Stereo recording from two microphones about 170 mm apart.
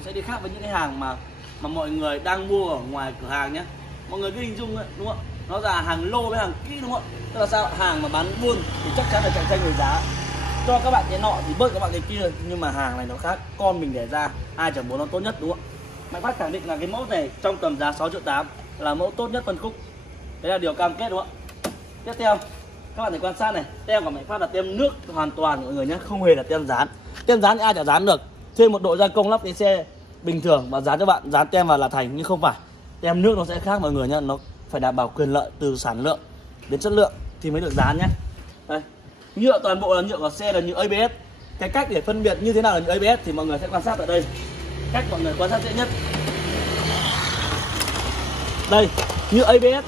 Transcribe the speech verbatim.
Sẽ đi khác với những cái hàng mà mà mọi người đang mua ở ngoài cửa hàng nhé. Mọi người cứ hình dung ấy, đúng không ạ? Nó là hàng lô với hàng kỹ, đúng không ạ? Tức là sao? Hàng mà bán buôn thì chắc chắn là cạnh tranh về giá. Cho các bạn cái nọ thì bớt các bạn cái kia, nhưng mà hàng này nó khác, con mình để ra ai chẳng muốn nó tốt nhất, đúng không ạ? Mạnh Phát khẳng định là cái mẫu này trong tầm giá sáu triệu tám là mẫu tốt nhất phân khúc. Đấy là điều cam kết, đúng không ạ? Tiếp theo các bạn thể quan sát này, tem của Mạnh Phát là tem nước hoàn toàn mọi người nhé, không hề là tem dán. Tem dán thì ai chả dán được, thêm một độ gia công lắp cái xe bình thường và dán cho bạn, dán tem vào là thành, nhưng không phải. Tem nước nó sẽ khác mọi người nhé, nó phải đảm bảo quyền lợi từ sản lượng đến chất lượng thì mới được dán nhé. Đây, nhựa toàn bộ là nhựa của xe là nhựa a bê ét. Cái cách để phân biệt như thế nào là nhựa a bê ét thì mọi người sẽ quan sát tại đây. Cách mọi người quan sát dễ nhất. Đây, nhựa a bê ét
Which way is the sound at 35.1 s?
20° left (ahead or behind).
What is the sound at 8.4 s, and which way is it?
Speech, 35° left (ahead or behind).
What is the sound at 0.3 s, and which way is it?
A man's voice, 10° left (ahead or behind).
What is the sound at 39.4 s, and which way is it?
A man's voice, 5° left (ahead or behind).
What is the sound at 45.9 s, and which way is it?
Vehicle, 60° left (ahead or behind).